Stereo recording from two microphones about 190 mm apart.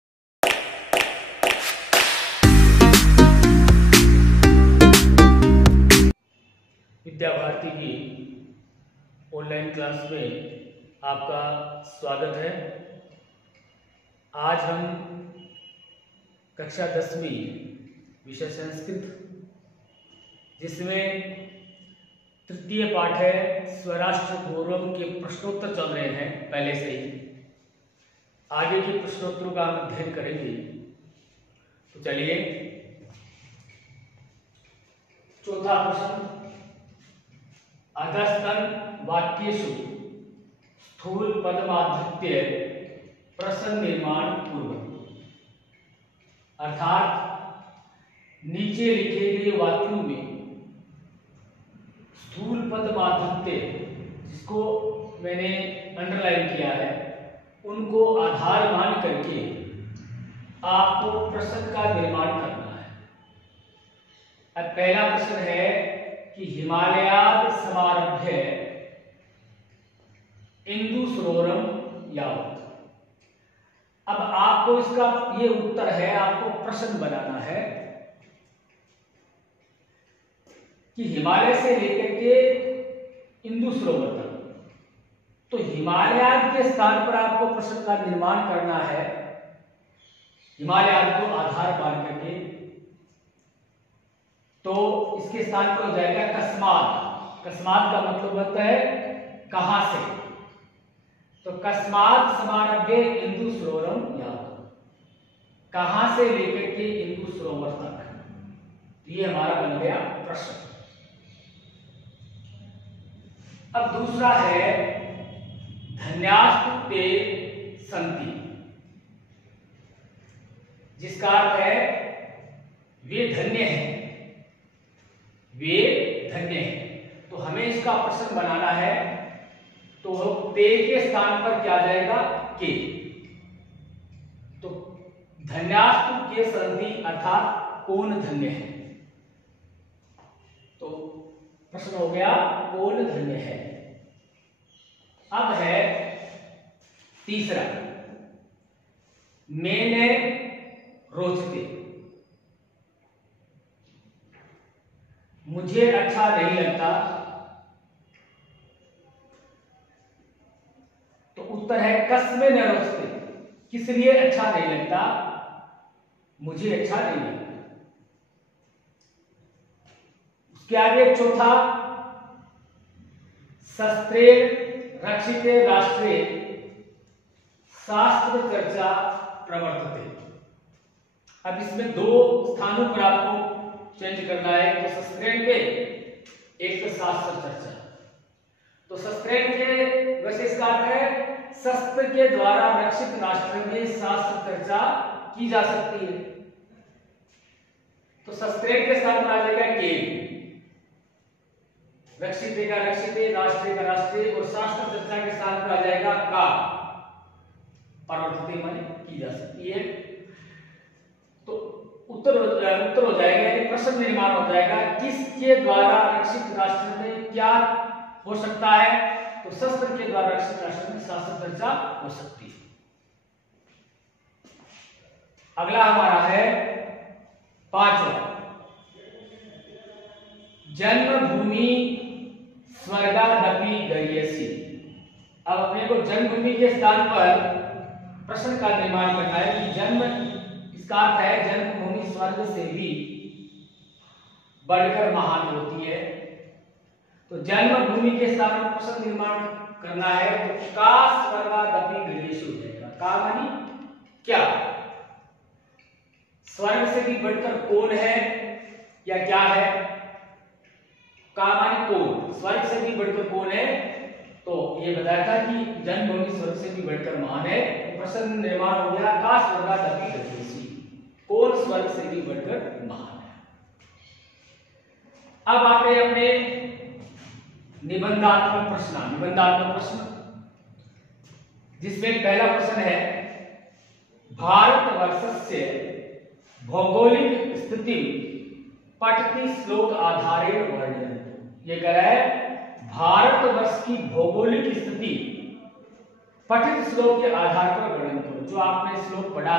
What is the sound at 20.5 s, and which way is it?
A man's voice, 15° left (ahead or behind).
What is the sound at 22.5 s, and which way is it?
Mantra, 10° left (ahead or behind).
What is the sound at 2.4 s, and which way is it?
Music, centre (ahead or behind).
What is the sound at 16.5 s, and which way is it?
Mantra, 15° left (ahead or behind).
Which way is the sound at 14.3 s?
15° left (ahead or behind).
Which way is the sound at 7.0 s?
15° left (ahead or behind).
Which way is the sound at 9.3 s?
15° left (ahead or behind).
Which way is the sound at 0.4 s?
Centre (ahead or behind).